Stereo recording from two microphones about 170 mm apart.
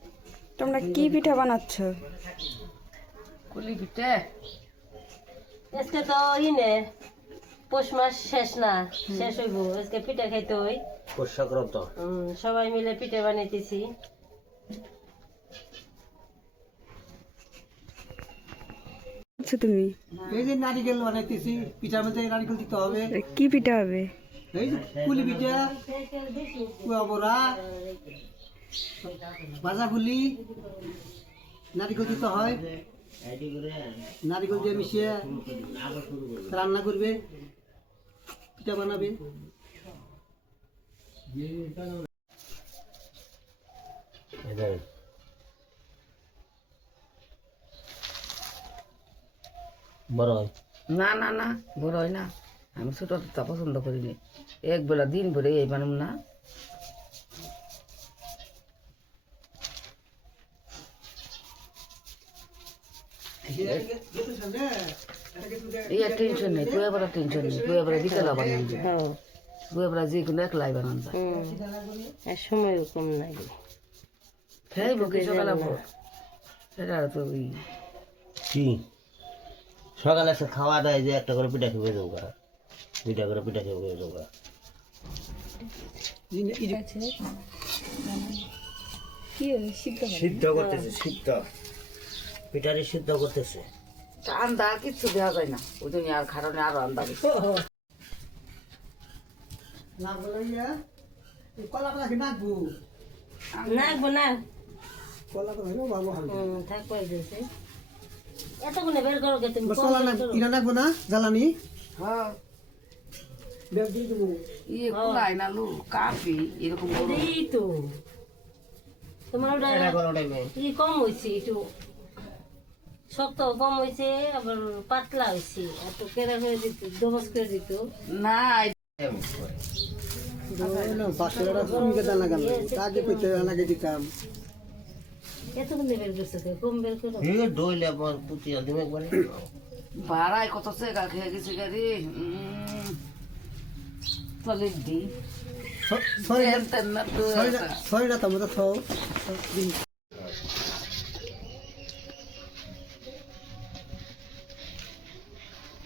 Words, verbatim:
তোমরা কি পিঠা বানাচ্ছ? কুলি পিঠা। আজকে তো ইনে পৌষ মাস শেষ না, শেষ হইব, আজকে পিঠা খাইতে হই। পৌষ সংক্রান্ত সবাই মিলে পিঠা বানাইতেছি। তুমি এই যে নারিকেল বানাইতেছি, পিঠার মধ্যে নারিকেল দিতে হবে। কি পিঠা হবে? এই যে কুলি পিঠা, কুয়া বড়া, ভাজা ফুলি, নারিকেল দিতে হয়। নারিকেল দিয়ে মিশিয়ে রান্না করবে, পিঠা বানাবে। বড় হয় না? না না বড় হয় না, আমি ছোট তা পছন্দ করিনি। এক বেলা দিন ভরে এই বানাম না। টেনশন নেই, কুয়া বেলা টেনশন নেই, কুয়া বেলা বিকেলা বানান যায়, কুয়া বেলা যে কোনো একলাই বানান যায়, সময় কম নাই। খাইব কি সকালে? সেটা তো ওই কি সকালে সে খাওয়া দেয় যে একটা করে পিঠা খেয়ে যাবো, দুইটা করে পিঠা খেয়ে যাবো। সিদ্ধ করতেছে, সিদ্ধ পিঠারি সিদ্ধ করতেছে। আন্দা আর কিচ্ছু দেওয়া যায় না, ওই জন্য আর কারণে আরো আন্দা নাকবো না। থাকবো এতক্ষণে বের করো নাকবো না জ্বালানি। হ্যাঁ না লু কাপি এরকম তো তোমার কম হয়েছে, একটু শক্ত কম হয়েছে, আবার পাতলা হয়েছে, এত কেরা হয়ে যেত, দবস করে দিত না। এতক্ষণে বের করছে, কম বের করো। ভাড়ায় কত সেগা খেয়ে গেছে গাড়ি চলে দি ছয়টা তো মতো খাও।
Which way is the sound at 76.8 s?
5° left (ahead or behind).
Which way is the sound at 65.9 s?
5° left (ahead or behind).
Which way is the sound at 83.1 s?
45° right (ahead or behind).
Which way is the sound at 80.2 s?
35° right (ahead or behind).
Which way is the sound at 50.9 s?
5° left (ahead or behind).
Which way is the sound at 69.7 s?
10° left (ahead or behind).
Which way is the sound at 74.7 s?
5° left (ahead or behind).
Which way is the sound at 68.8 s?
55° left (ahead or behind).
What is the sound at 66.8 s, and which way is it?
Speech, 10° left (ahead or behind).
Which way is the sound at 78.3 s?
10° left (ahead or behind).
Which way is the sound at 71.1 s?
55° left (ahead or behind).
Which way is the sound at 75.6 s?
55° left (ahead or behind).